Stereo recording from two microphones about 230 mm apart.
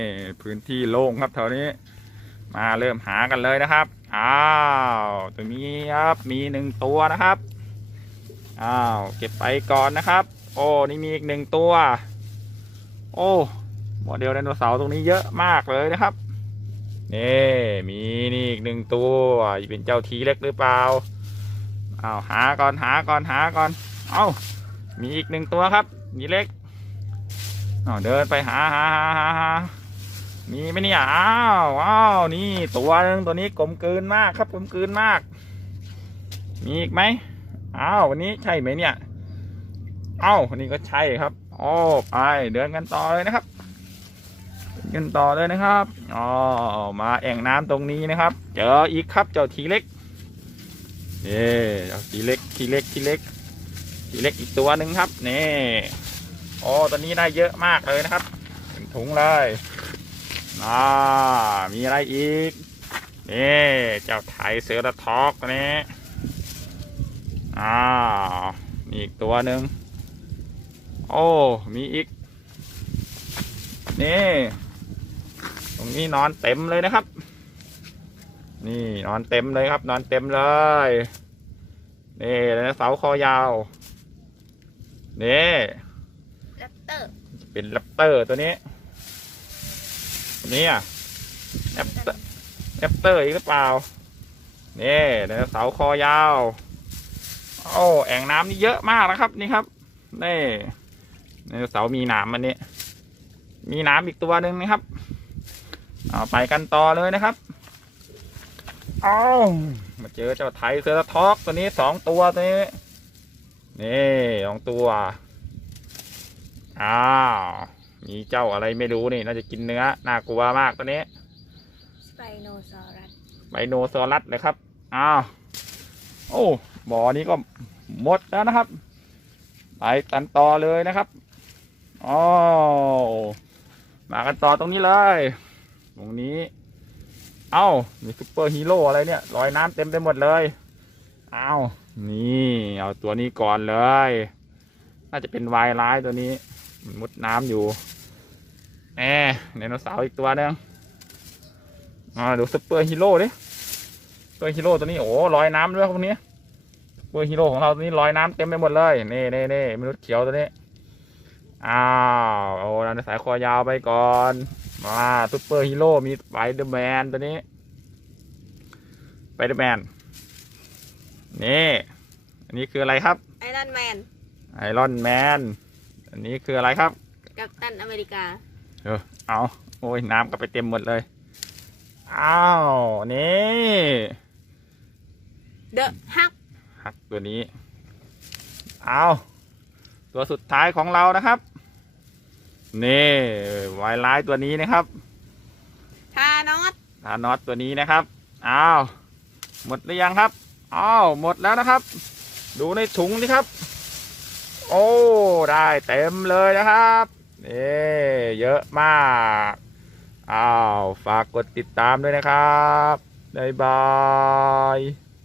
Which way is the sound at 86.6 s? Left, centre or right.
Left.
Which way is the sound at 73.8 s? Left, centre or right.
Centre.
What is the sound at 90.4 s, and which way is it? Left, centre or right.
Speech, centre.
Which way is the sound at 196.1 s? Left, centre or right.
Left.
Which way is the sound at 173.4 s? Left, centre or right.
Left.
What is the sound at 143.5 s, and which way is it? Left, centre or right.
Speech, centre.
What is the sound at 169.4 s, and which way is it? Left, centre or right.
Speech, centre.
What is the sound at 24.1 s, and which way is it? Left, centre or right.
Speech, centre.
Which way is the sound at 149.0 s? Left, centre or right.
Centre.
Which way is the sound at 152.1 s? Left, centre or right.
Centre.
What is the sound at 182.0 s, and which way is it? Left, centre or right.
Speech, centre.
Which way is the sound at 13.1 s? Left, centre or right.
Centre.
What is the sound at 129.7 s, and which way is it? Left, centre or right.
Speech, centre.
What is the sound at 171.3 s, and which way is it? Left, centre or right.
Speech, centre.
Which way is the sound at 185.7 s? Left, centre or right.
Left.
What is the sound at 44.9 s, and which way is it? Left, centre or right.
Speech, centre.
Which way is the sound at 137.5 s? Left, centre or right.
Centre.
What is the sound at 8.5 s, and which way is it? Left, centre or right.
Speech, centre.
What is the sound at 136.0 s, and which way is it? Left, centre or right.
Speech, centre.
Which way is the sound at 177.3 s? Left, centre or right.
Left.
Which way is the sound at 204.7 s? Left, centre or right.
Centre.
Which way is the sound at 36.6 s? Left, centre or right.
Centre.